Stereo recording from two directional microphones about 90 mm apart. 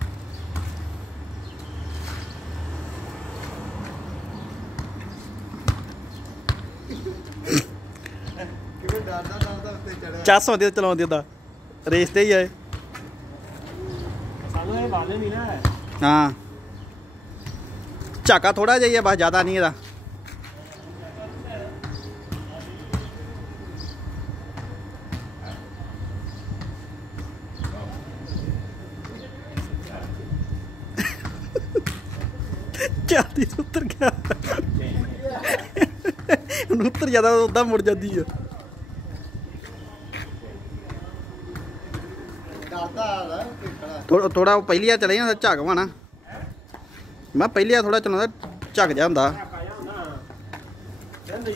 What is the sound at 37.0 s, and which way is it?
Speech, centre (ahead or behind).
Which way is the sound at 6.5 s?
50° left (ahead or behind).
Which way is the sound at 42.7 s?
5° right (ahead or behind).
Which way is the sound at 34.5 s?
5° right (ahead or behind).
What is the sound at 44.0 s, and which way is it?
Speech, 15° left (ahead or behind).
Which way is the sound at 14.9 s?
50° right (ahead or behind).